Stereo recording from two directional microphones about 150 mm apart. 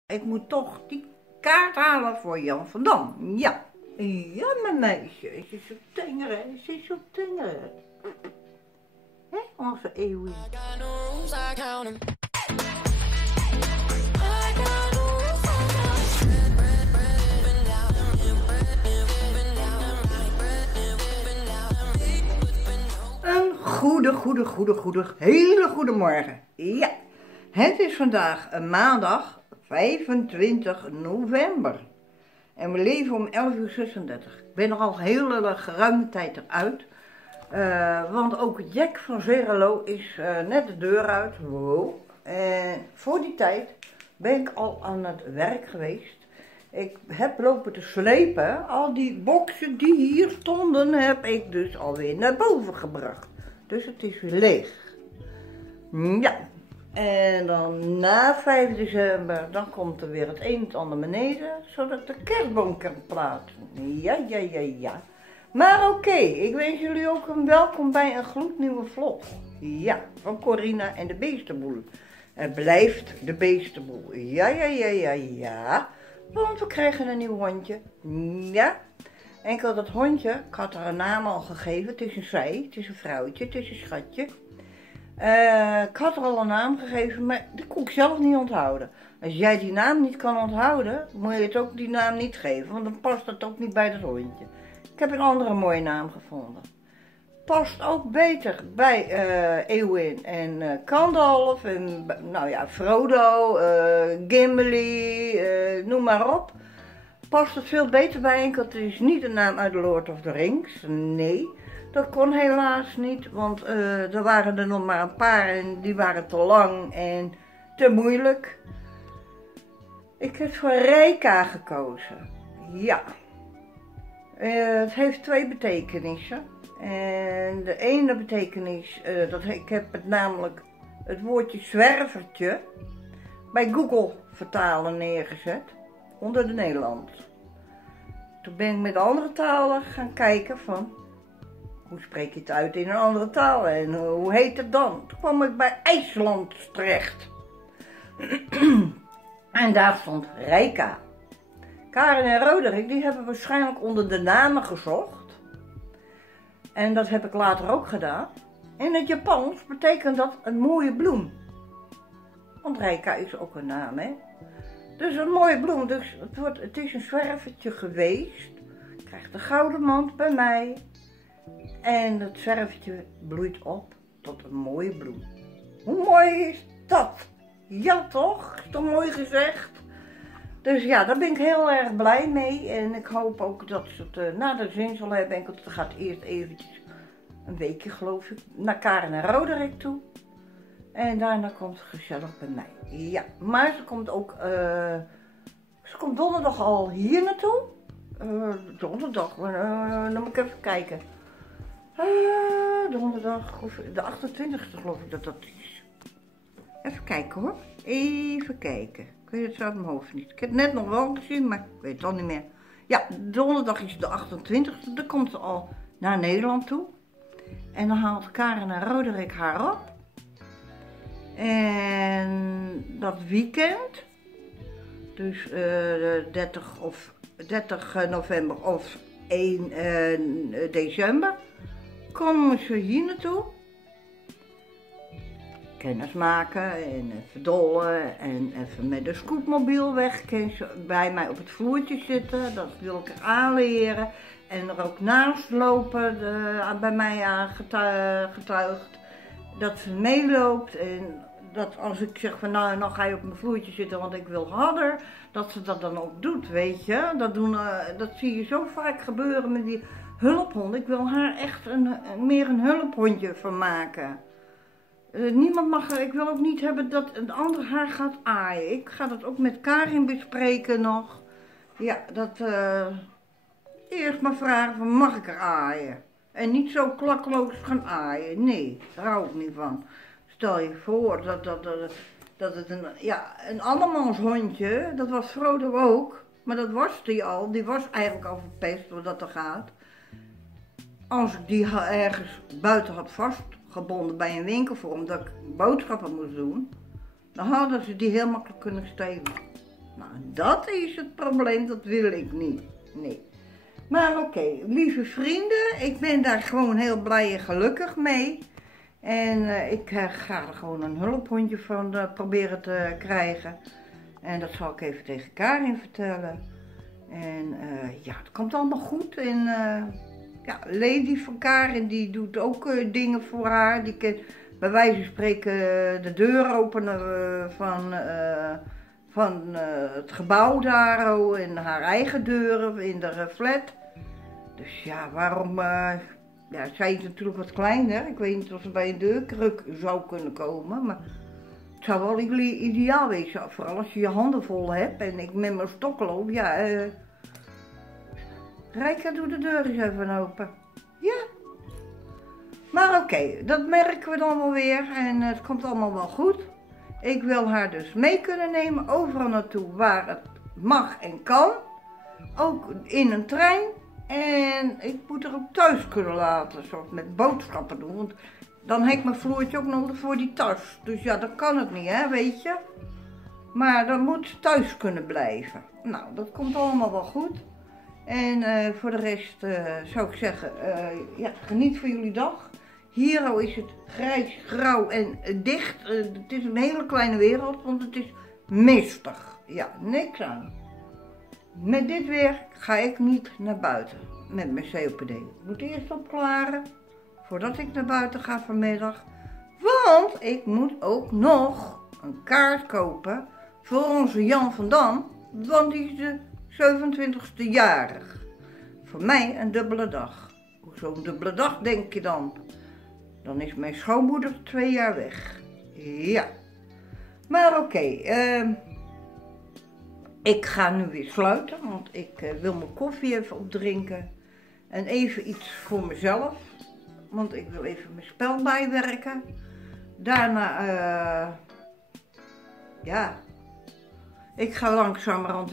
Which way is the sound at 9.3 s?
15° right (ahead or behind).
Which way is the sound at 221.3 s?
5° right (ahead or behind).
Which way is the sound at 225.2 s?
5° right (ahead or behind).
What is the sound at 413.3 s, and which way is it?
A woman's voice, centre (ahead or behind).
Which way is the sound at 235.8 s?
10° right (ahead or behind).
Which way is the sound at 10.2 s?
Centre (ahead or behind).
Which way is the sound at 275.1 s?
5° right (ahead or behind).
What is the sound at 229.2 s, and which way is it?
Speech, centre (ahead or behind).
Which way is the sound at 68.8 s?
10° right (ahead or behind).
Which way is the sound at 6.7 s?
20° right (ahead or behind).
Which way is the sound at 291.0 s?
5° right (ahead or behind).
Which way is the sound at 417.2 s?
10° right (ahead or behind).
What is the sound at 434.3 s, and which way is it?
A woman's voice, centre (ahead or behind).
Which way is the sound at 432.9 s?
5° left (ahead or behind).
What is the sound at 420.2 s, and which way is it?
A woman's voice, centre (ahead or behind).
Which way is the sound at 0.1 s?
15° right (ahead or behind).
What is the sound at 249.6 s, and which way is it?
Speech, 15° right (ahead or behind).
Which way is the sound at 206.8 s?
5° right (ahead or behind).